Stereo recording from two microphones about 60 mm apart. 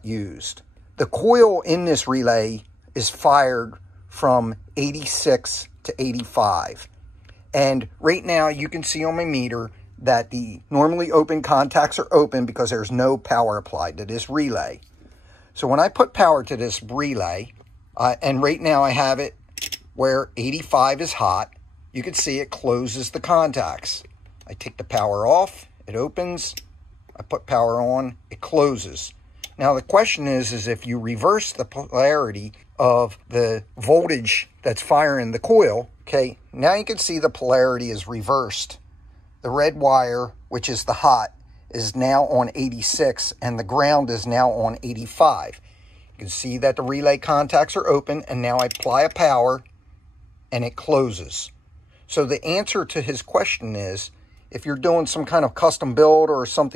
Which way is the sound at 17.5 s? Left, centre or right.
Centre.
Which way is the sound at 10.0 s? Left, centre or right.
Right.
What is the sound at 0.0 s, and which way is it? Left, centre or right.
Speech, right.